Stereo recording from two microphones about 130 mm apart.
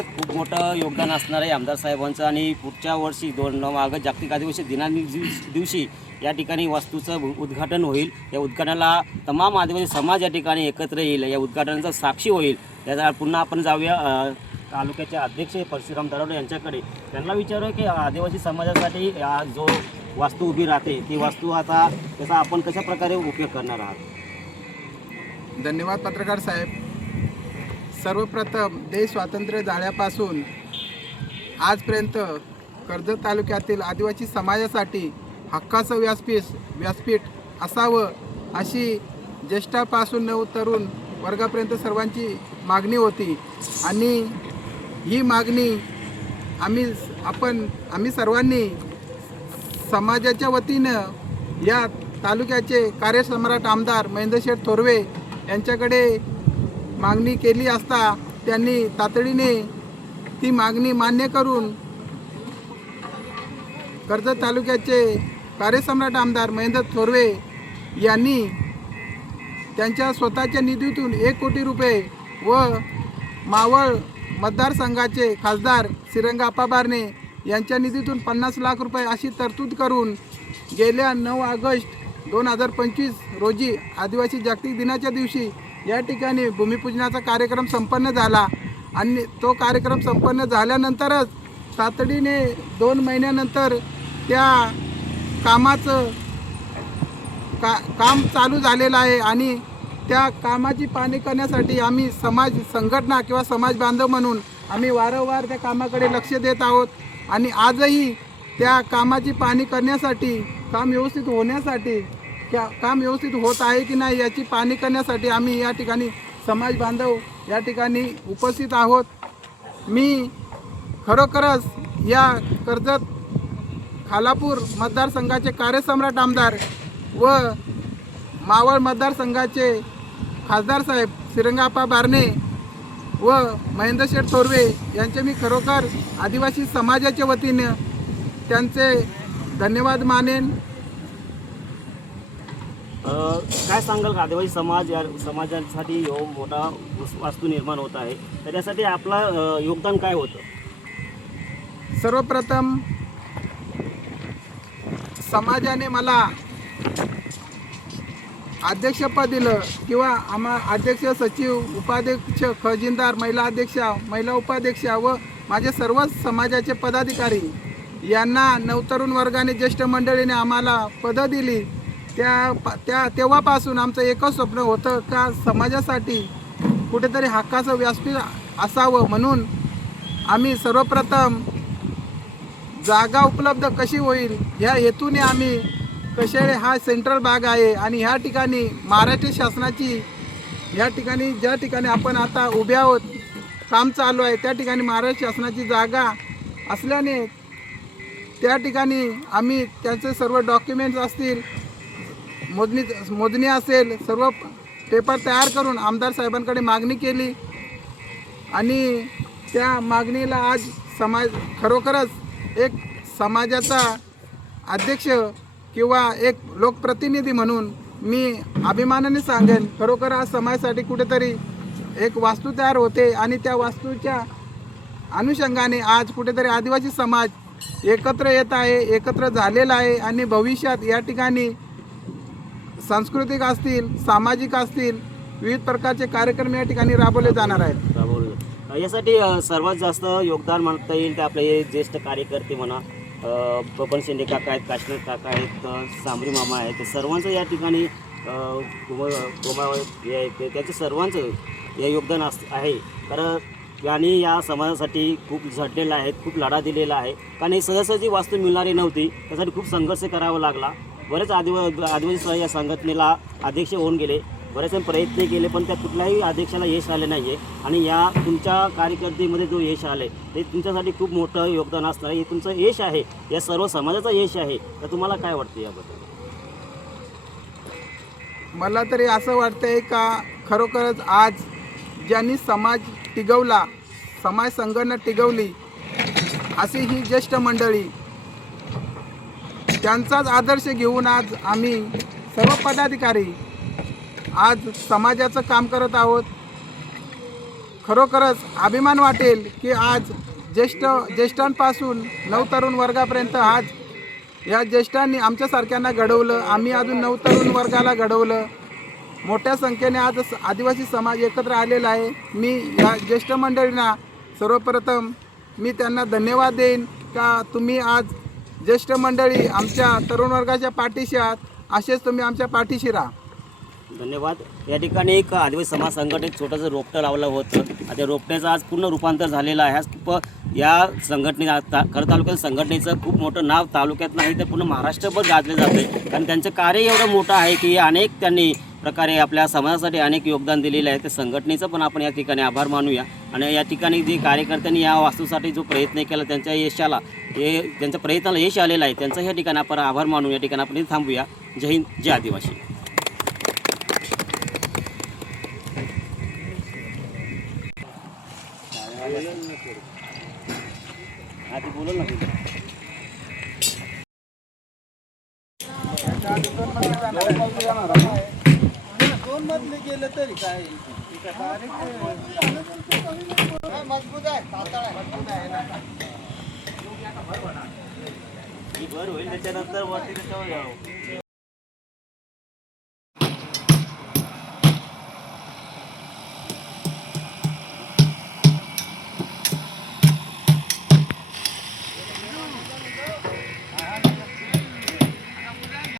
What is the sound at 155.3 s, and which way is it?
Speech, 5° right (ahead or behind).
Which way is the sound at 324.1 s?
30° right (ahead or behind).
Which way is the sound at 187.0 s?
Centre (ahead or behind).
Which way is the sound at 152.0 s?
5° right (ahead or behind).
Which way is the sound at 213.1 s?
Centre (ahead or behind).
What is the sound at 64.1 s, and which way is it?
Speech, centre (ahead or behind).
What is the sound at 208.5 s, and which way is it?
Speech, 5° right (ahead or behind).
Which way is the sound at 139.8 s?
10° right (ahead or behind).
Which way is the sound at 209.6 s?
Centre (ahead or behind).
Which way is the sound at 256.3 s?
20° right (ahead or behind).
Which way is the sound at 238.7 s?
30° right (ahead or behind).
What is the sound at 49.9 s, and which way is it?
Speech, centre (ahead or behind).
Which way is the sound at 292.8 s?
10° right (ahead or behind).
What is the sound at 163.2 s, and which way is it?
Speech, centre (ahead or behind).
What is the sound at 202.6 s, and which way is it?
Speech, 5° right (ahead or behind).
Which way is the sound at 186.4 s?
Centre (ahead or behind).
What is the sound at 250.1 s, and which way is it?
Speech, 20° right (ahead or behind).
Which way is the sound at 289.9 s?
Centre (ahead or behind).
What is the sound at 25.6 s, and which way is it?
Speech, centre (ahead or behind).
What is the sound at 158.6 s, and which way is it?
Speech, centre (ahead or behind).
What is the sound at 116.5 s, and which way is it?
Speech, centre (ahead or behind).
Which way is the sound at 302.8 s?
5° right (ahead or behind).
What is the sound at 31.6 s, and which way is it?
Speech, centre (ahead or behind).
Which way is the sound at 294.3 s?
5° right (ahead or behind).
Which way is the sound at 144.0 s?
20° right (ahead or behind).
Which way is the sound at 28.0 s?
Centre (ahead or behind).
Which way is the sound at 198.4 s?
5° right (ahead or behind).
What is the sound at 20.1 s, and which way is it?
Speech, 25° right (ahead or behind).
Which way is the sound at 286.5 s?
Centre (ahead or behind).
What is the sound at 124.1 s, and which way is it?
Speech, 5° right (ahead or behind).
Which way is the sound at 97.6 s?
5° right (ahead or behind).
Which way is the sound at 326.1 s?
5° right (ahead or behind).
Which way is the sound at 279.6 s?
Centre (ahead or behind).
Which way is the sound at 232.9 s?
Centre (ahead or behind).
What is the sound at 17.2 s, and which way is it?
Speech, 5° right (ahead or behind).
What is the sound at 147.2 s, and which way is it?
A man's voice, 10° right (ahead or behind).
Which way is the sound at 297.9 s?
5° right (ahead or behind).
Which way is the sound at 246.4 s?
20° right (ahead or behind).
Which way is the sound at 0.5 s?
10° right (ahead or behind).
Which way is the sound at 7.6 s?
15° right (ahead or behind).